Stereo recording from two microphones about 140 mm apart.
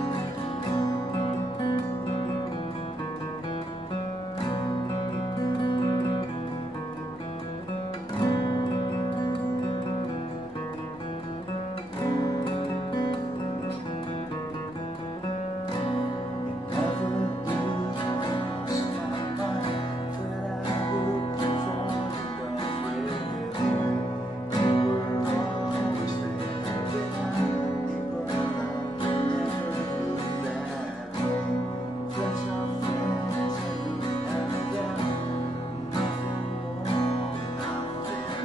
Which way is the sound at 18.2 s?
30° left (ahead or behind).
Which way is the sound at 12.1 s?
25° left (ahead or behind).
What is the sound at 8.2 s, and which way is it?
Guitar, 35° left (ahead or behind).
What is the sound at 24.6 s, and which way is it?
Music, 40° left (ahead or behind).